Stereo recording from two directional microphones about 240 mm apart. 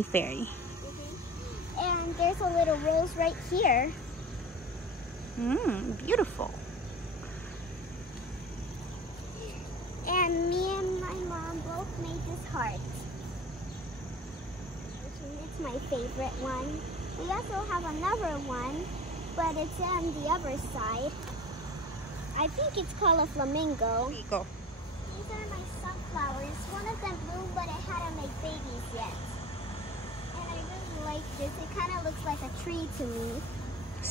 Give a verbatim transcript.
Fairy. Mm-hmm. And there's a little rose right here. Mmm, beautiful. And me and my mom both made this heart. It's my favorite one. We also have another one, but it's on the other side. I think it's called a flamingo. Here you go. These are my sunflowers. One of them bloomed, but it hadn't made babies yet. And I really like this. It kind of looks like a tree to me.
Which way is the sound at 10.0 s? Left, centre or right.
Left.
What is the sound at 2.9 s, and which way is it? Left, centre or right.
A child's voice, left.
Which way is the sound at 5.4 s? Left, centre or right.
Centre.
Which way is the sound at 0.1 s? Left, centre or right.
Centre.